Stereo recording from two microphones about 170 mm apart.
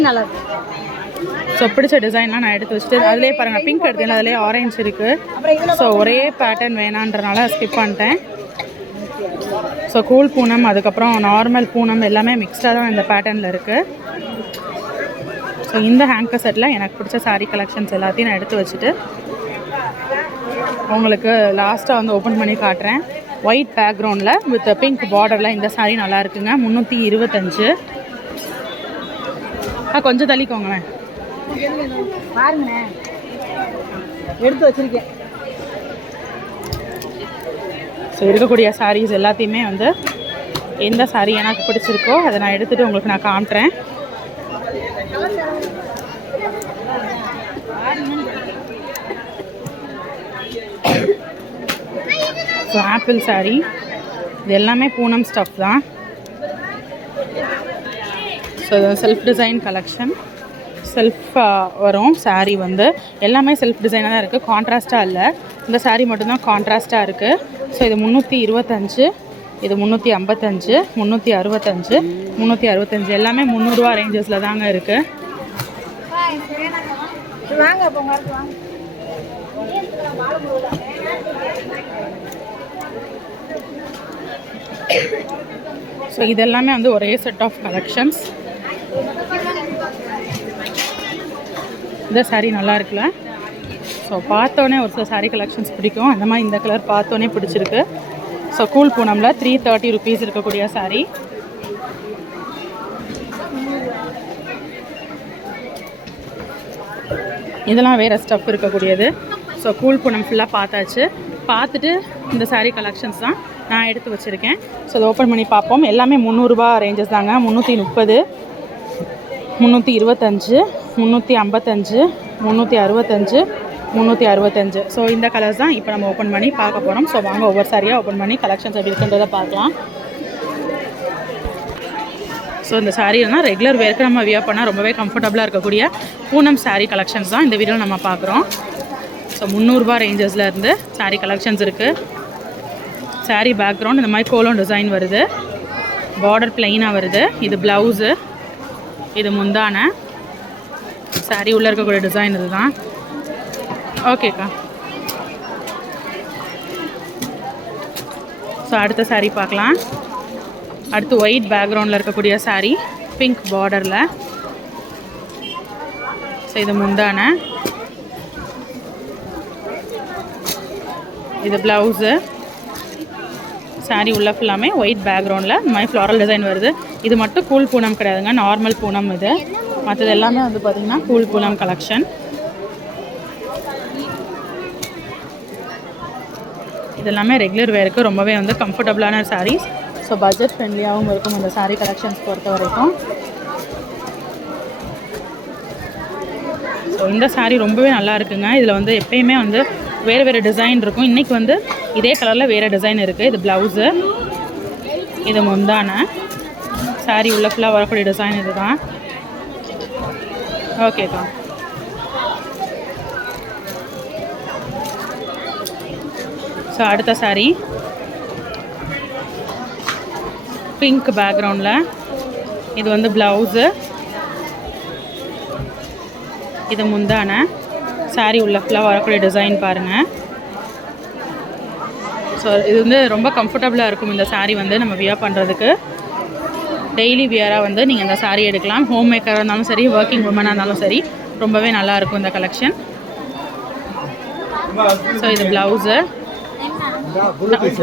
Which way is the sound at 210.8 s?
Centre (ahead or behind).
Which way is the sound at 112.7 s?
20° right (ahead or behind).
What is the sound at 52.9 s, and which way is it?
A woman's voice, 15° right (ahead or behind).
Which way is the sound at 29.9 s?
20° right (ahead or behind).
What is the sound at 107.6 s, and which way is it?
Speech, 25° right (ahead or behind).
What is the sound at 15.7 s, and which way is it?
Speech, 15° right (ahead or behind).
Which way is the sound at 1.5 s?
15° right (ahead or behind).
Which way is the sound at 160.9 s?
Centre (ahead or behind).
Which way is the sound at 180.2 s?
20° left (ahead or behind).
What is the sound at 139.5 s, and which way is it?
Speech, centre (ahead or behind).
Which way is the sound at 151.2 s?
Centre (ahead or behind).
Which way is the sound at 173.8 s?
Centre (ahead or behind).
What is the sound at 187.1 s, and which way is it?
Speech, 5° right (ahead or behind).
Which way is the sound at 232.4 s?
Centre (ahead or behind).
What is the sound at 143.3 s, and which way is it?
Speech, 5° left (ahead or behind).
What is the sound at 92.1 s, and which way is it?
Speech, 20° right (ahead or behind).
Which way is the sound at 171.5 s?
Centre (ahead or behind).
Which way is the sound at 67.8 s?
20° right (ahead or behind).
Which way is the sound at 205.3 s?
Centre (ahead or behind).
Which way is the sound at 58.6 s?
25° right (ahead or behind).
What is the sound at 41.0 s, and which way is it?
Speech, 10° right (ahead or behind).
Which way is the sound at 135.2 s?
Centre (ahead or behind).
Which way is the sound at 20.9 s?
15° right (ahead or behind).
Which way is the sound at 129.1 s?
35° right (ahead or behind).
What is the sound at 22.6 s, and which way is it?
Speech, 15° right (ahead or behind).